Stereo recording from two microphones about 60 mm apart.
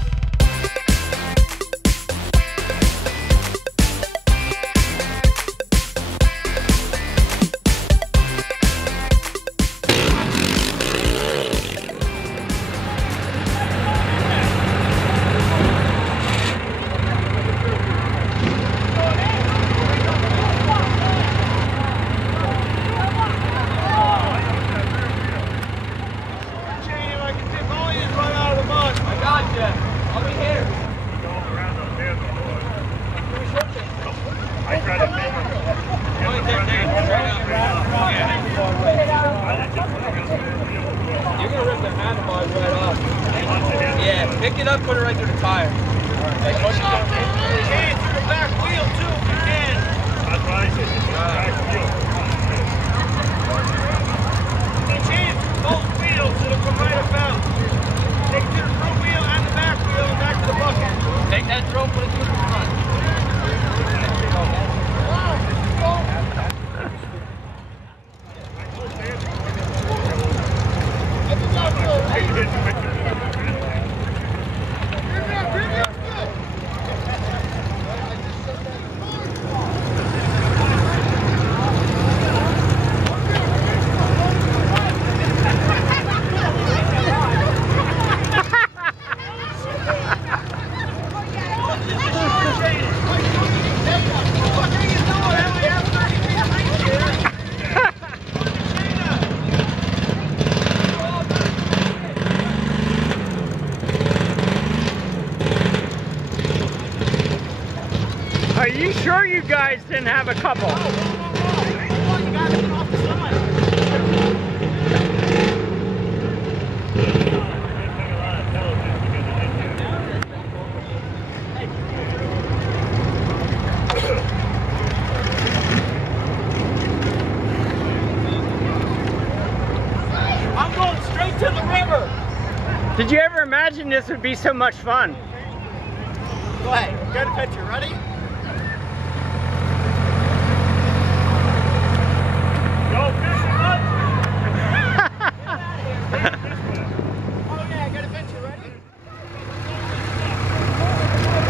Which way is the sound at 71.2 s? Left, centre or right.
Centre.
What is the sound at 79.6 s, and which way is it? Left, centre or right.
Vehicle, left.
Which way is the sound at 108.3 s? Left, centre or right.
Centre.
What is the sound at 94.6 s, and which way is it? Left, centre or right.
Vehicle, centre.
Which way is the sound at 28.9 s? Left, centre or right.
Centre.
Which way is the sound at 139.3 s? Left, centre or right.
Left.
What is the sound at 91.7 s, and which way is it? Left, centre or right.
Vehicle, centre.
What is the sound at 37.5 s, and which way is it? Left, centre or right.
Boat, left.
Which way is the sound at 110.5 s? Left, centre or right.
Centre.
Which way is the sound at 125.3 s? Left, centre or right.
Left.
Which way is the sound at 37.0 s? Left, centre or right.
Left.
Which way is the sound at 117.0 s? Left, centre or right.
Centre.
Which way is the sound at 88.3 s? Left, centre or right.
Centre.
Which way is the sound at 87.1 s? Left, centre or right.
Centre.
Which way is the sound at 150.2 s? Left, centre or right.
Left.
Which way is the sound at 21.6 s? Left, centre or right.
Centre.